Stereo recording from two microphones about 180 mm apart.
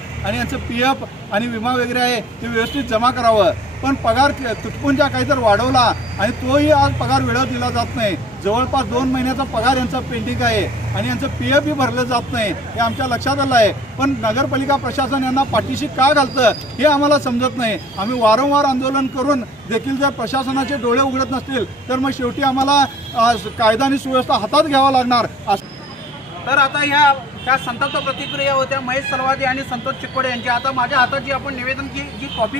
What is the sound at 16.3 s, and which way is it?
A man's voice, 15° left (ahead or behind).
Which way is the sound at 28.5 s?
25° left (ahead or behind).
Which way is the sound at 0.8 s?
10° left (ahead or behind).